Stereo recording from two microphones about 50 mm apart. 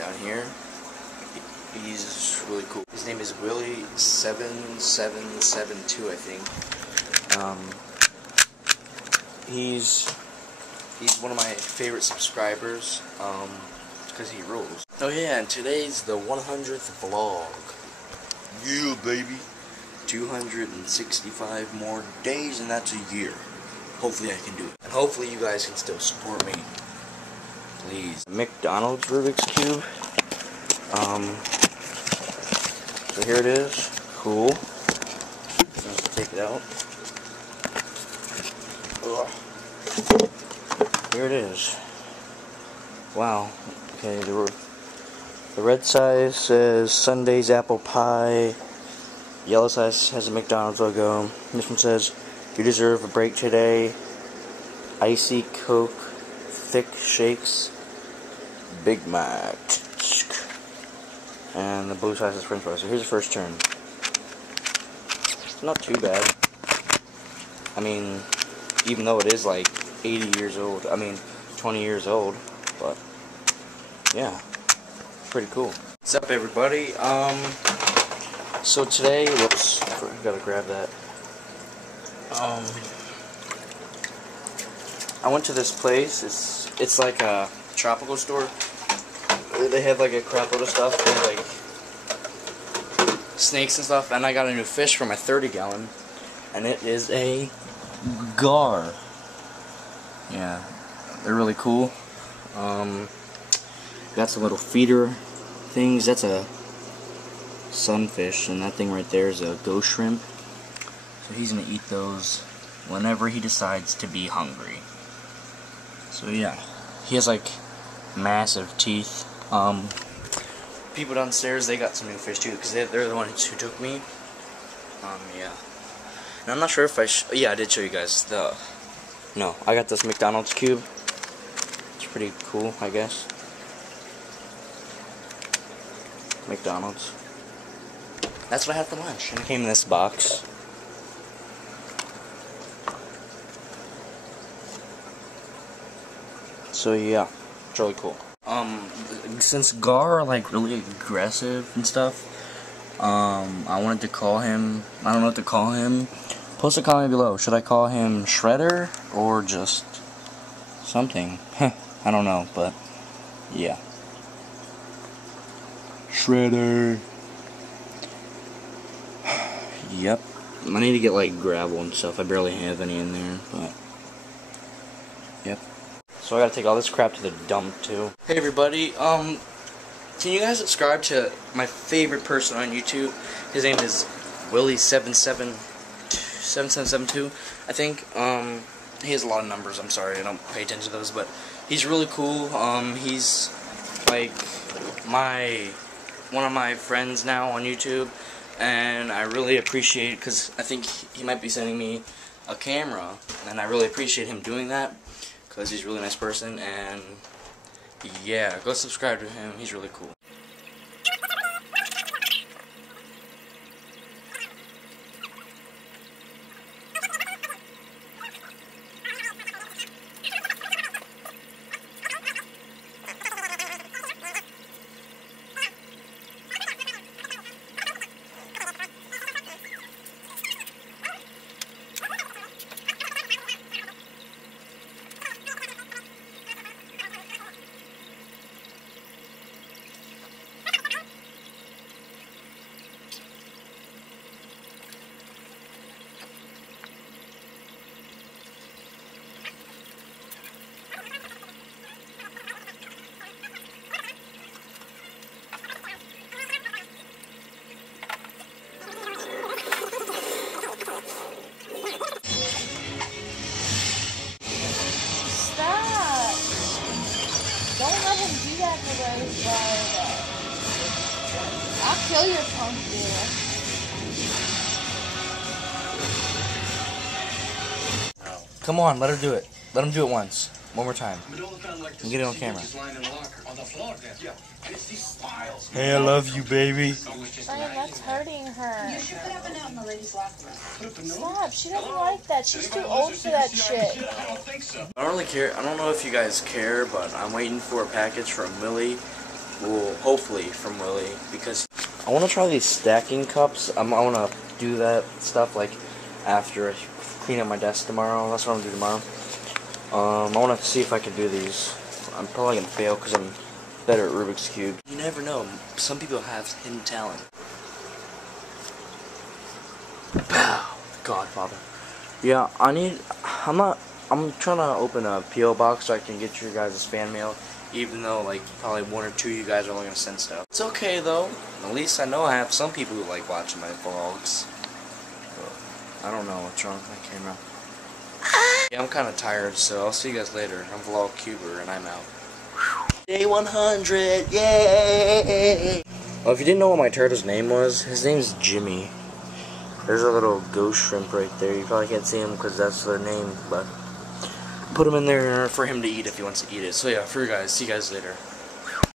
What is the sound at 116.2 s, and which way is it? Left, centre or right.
Speech, centre.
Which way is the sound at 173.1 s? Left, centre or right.
Centre.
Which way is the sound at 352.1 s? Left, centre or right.
Right.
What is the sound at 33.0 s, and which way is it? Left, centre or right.
Speech, centre.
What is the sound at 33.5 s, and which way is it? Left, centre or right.
Speech, left.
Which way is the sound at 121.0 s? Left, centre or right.
Centre.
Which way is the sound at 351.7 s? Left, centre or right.
Right.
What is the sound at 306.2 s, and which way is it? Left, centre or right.
Speech, centre.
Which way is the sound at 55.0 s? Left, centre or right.
Left.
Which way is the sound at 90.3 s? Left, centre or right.
Right.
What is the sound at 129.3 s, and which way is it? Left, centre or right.
Speech, left.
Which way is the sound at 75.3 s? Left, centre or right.
Centre.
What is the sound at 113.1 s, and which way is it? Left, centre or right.
Speech, centre.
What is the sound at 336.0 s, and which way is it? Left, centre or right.
Speech, centre.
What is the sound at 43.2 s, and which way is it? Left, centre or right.
Speech, centre.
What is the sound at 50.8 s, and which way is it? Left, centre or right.
Speech, left.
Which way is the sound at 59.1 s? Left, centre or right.
Left.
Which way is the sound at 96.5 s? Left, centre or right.
Left.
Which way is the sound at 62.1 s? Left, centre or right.
Left.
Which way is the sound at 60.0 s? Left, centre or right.
Left.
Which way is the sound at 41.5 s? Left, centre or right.
Left.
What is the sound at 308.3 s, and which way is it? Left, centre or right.
Speech, left.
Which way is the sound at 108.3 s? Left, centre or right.
Centre.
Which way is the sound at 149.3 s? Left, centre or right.
Left.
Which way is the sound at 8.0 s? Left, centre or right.
Centre.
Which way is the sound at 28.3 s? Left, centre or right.
Right.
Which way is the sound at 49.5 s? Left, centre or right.
Left.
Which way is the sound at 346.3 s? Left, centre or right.
Right.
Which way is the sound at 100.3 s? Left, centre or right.
Centre.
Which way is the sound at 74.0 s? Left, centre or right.
Centre.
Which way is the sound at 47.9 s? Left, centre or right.
Left.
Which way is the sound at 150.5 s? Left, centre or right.
Centre.